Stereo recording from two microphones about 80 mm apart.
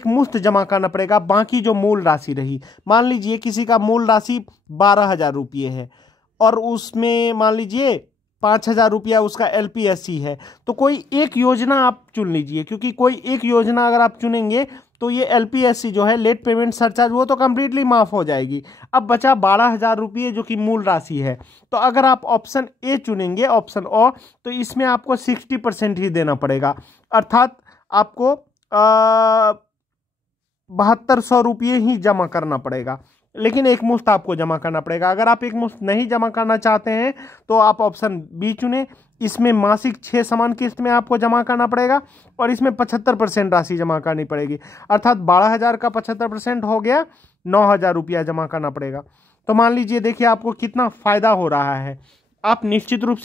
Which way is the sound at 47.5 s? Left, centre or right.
Left.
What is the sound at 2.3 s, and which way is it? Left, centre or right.
Speech, left.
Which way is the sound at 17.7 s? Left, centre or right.
Left.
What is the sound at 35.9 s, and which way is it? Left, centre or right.
Speech, left.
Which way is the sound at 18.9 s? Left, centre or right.
Left.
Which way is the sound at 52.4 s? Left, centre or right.
Centre.